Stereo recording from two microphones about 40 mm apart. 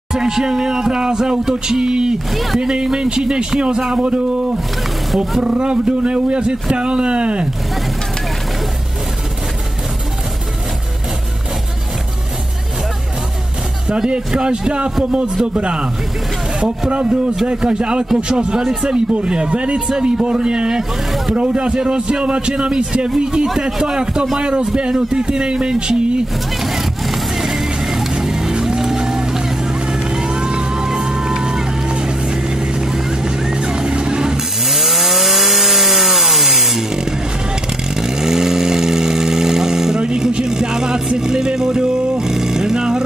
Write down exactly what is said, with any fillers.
Senčilny na dráze útočí ty nejmenší dnešního závodu. Opravdu neuvěřitelné. Tady je každá pomoc dobrá. Opravdu zde každá, ale Košos velice výborně, velice výborně. Proudaři, rozdělovači na místě, vidíte to, jak to mají rozběhnutý ty nejmenší. A strojník už jim dává citlivě vodu.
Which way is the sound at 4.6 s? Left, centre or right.
Centre.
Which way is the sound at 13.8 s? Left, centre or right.
Centre.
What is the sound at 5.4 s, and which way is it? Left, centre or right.
Speech, right.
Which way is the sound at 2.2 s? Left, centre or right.
Centre.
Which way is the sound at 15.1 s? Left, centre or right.
Right.